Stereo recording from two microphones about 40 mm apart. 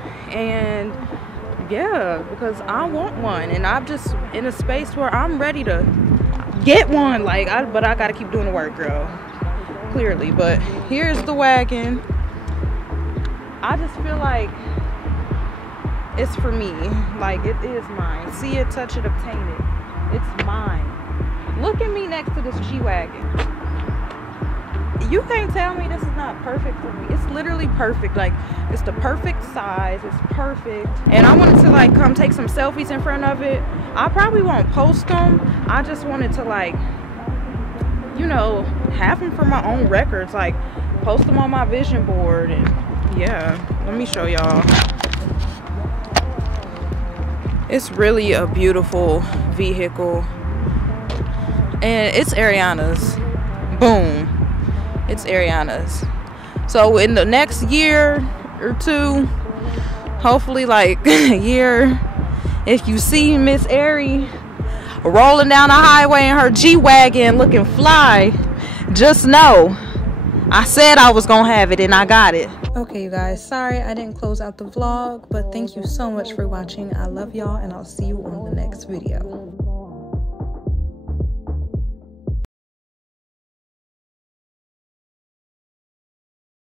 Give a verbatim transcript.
And yeah, because I want one, and I'm just in a space where I'm ready to get one. Like, I, but I gotta keep doing the work, girl. Clearly. But here's the wagon. I just feel like it's for me. Like, it is mine. See it, touch it, obtain it. It's mine. Look at me next to this G-Wagon. You can't tell me this is not perfect for me. It's literally perfect. Like, it's the perfect size. It's perfect. And I wanted to like come take some selfies in front of it. I probably won't post them. I just wanted to like, you know, have them for my own records. Like, post them on my vision board. And yeah, let me show y'all. It's really a beautiful vehicle. And it's Ariana's. Boom. It's Ariana's. So in the next year or two, hopefully like a year, if you see Miss Ari rolling down the highway in her G-Wagon looking fly, just know I said I was gonna have it, and I got it. Okay, you guys, sorry I didn't close out the vlog, but thank you so much for watching. I love y'all, and I'll see you on the next video.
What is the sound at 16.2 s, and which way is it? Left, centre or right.
Speech, centre.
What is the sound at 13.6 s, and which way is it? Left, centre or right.
Speech, centre.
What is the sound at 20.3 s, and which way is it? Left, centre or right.
Speech, centre.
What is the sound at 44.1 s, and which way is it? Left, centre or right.
Speech, left.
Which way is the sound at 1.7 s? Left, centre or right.
Centre.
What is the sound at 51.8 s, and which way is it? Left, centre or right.
Speech, centre.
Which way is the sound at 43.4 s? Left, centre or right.
Centre.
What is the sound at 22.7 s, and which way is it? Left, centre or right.
Speech, centre.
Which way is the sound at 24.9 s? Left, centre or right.
Centre.